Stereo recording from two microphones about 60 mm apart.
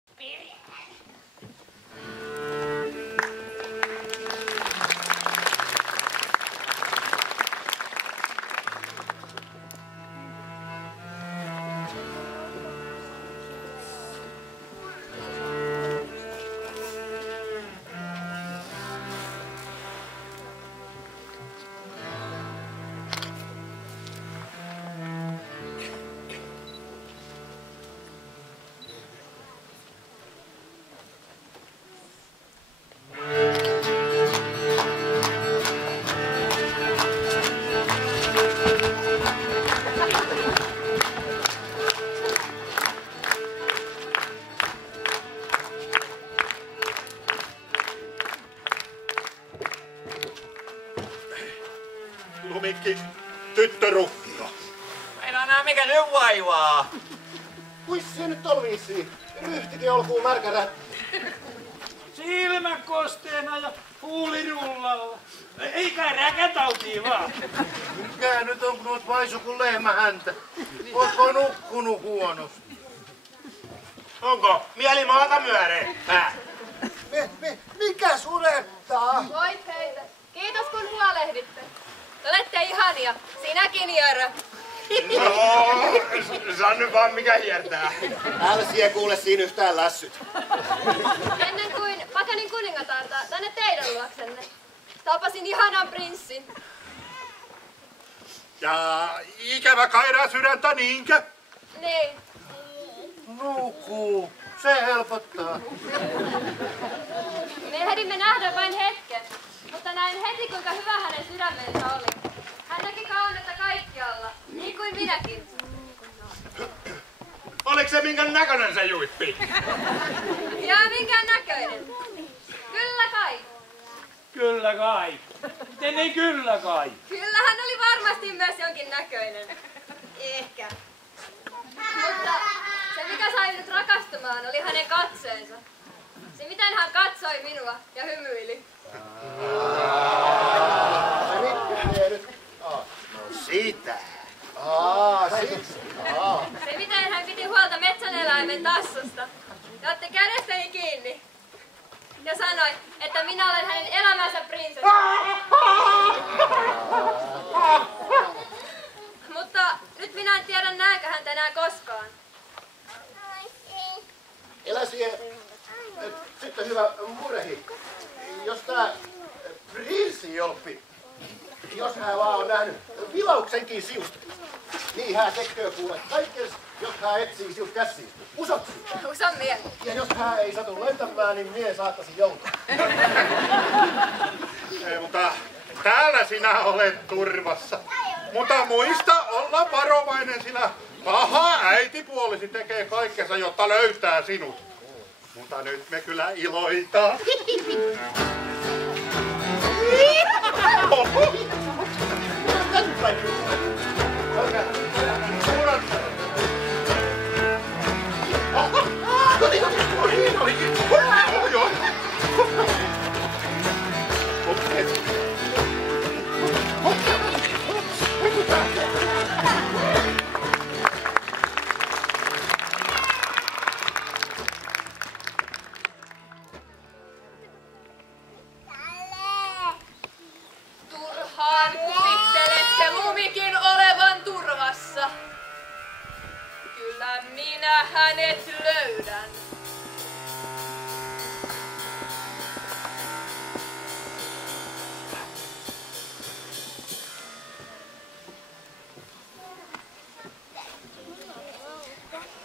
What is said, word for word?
Lumikki, tyttörukka. Meinaa nää mikä nyt vaivaa. Kuis se nyt on vissiin? Ryhtikin olkuu märkä rätti. Silmä kosteena ja huulirullalla. Eikä räkätautia vaan. Mikä nyt on noit vaisu kuin lehmähäntä? Ootko nukkunut huonosti? Onko mieli maata myöreä? Äh. Mi, mi, mikä surettaa? Voit heitä. Kiitos kun huolehditte. Te olette ihania. Sinäkin, Jörö. No, sano nyt vaan mikä hiertää. Älä sie kuule siinä yhtään lässyt. Ennen kuin pakenin kuningatarta tänne teidän luoksenne, tapasin ihanan prinssin. Ja ikävä kairaa sydäntä niinkö? Niin. Nuku, se helpottaa. Me ehdimme nähdä vain hetken, mutta näin heti kuinka hyvä hänen sydämensä oli. Hän näki kaunetta kaikkialla, niin kuin minäkin. Oliko se minkä näköinen se juippi? Jaa, minkään näköinen. Kyllä kai. Kyllä kai. Miten ei kyllä kai? Kyllä hän oli varmasti myös jonkin näköinen. Ehkä. Mutta se mikä sai minut rakastumaan oli hänen katseensa. Se miten hän katsoi minua ja hymyili. No sitä. Aa, siksi. Aa. Se miten hän piti huolta metsäneläimen tassusta ja otti kädestäni kiinni ja sanoi, että minä olen hänen elämänsä prinsessa. Mutta nyt minä en tiedä näenkö häntä enää koskaan. Elä siihen. Sitten hyvä murehi. Jos tää prinssi-jolppi, jos hän vaan on nähnyt vilauksenkin siusta, niin hän tekee kuule kaikkens, jos hän etsii siut käsiistä. Usot siitä? Usan mie. Ja jos hän ei satu lentämään, niin mie saattaisin joutua. Ei, mutta täällä sinä olet turvassa. Mutta muista olla varovainen, sillä paha äitipuolisi tekee kaikkensa, jotta löytää sinut. Mutta nyt me kyllä iloitaan. Turhaan kuvittelette Lumikin olevan turvassa. Kyllä minä hänet löydän.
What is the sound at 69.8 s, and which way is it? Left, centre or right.
Speech, centre.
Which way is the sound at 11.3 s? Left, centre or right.
Left.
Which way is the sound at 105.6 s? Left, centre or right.
Left.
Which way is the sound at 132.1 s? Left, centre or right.
Centre.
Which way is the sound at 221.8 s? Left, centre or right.
Left.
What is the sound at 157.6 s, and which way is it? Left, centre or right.
Speech, centre.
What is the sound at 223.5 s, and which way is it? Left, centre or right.
Applause, left.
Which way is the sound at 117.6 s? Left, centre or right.
Centre.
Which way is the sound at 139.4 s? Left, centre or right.
Centre.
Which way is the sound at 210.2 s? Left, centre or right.
Centre.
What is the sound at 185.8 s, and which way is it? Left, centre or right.
Speech, centre.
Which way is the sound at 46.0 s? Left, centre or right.
Left.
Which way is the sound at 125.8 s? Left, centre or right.
Centre.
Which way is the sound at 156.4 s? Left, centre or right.
Centre.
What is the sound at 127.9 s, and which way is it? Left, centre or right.
A woman's voice, centre.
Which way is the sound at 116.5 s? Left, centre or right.
Centre.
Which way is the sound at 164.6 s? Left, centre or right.
Centre.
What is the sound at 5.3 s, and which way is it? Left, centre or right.
Applause, left.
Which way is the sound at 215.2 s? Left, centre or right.
Left.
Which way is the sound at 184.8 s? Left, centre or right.
Centre.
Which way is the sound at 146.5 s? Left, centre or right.
Left.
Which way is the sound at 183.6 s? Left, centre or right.
Left.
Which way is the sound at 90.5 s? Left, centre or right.
Left.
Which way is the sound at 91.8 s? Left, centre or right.
Centre.